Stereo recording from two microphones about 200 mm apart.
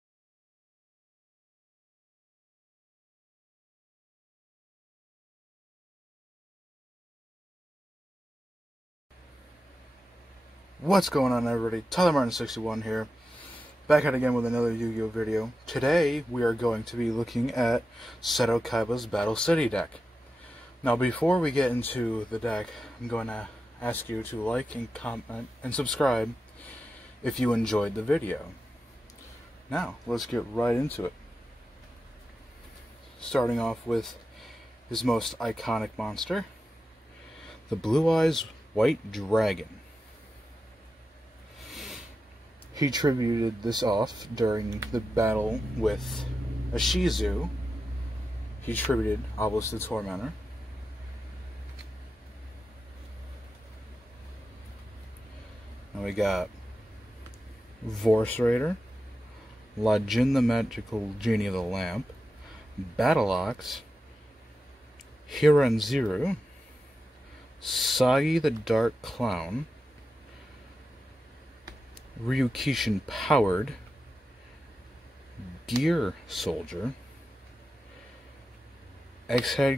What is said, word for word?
What's going on, everybody? Tyler Martin sixty-one here, back at again with another Yu-Gi-Oh video. Today we are going to be looking at Seto Kaiba's Battle City deck. Now before we get into the deck, I'm going to ask you to like and comment and subscribe if you enjoyed the video. Now let's get right into it. Starting off with his most iconic monster, the Blue Eyes White Dragon. He tributed this off during the battle with Ishizu. He tributed Obelisk the Tormentor. Now we got Vorse Raider, Lajin the Magical Genie of the Lamp, Battle Ox, Hiranziru, Sagi the Dark Clown, Ryukishin Powered, Gear Soldier, X-Head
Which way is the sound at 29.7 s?
Centre (ahead or behind).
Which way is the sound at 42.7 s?
20° right (ahead or behind).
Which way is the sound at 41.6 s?
Centre (ahead or behind).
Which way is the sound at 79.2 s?
Centre (ahead or behind).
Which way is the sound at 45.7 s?
Centre (ahead or behind).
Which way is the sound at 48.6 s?
10° left (ahead or behind).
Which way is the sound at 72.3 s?
Centre (ahead or behind).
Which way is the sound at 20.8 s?
5° left (ahead or behind).